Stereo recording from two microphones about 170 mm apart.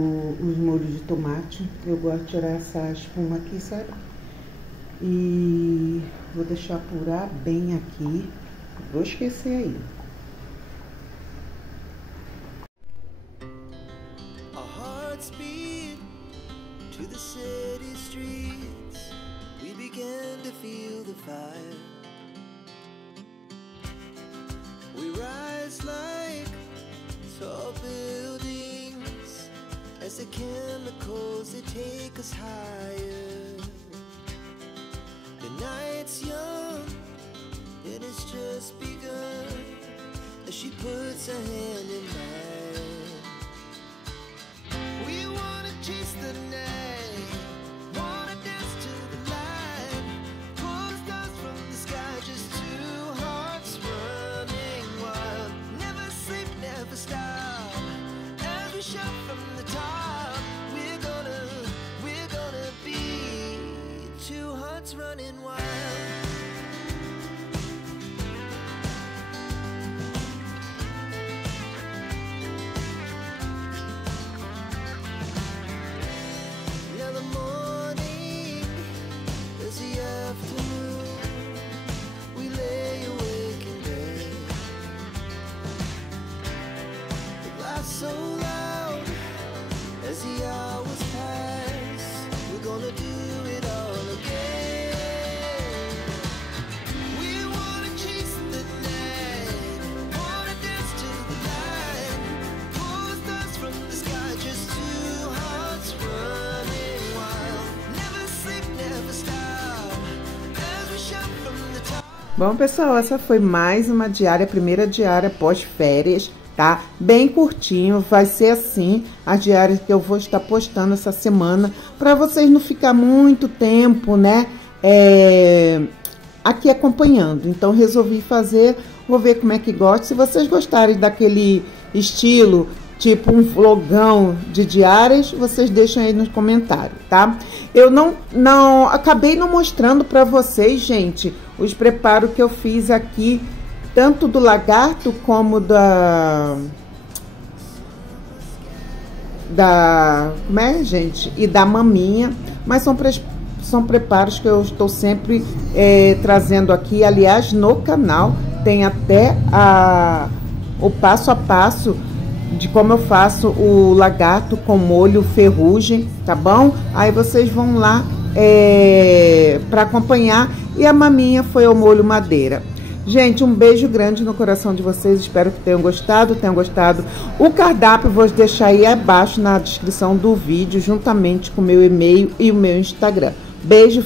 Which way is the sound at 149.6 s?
20° left (ahead or behind).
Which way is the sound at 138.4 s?
15° left (ahead or behind).